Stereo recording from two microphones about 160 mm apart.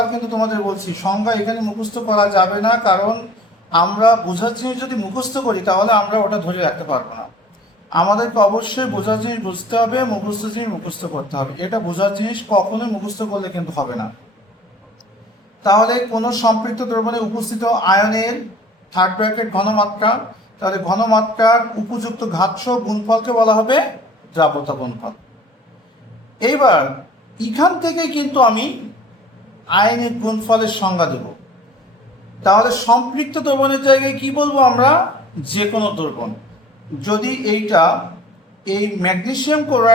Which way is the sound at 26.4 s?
30° left (ahead or behind).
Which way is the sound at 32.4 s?
20° left (ahead or behind).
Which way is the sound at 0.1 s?
25° left (ahead or behind).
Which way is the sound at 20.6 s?
25° left (ahead or behind).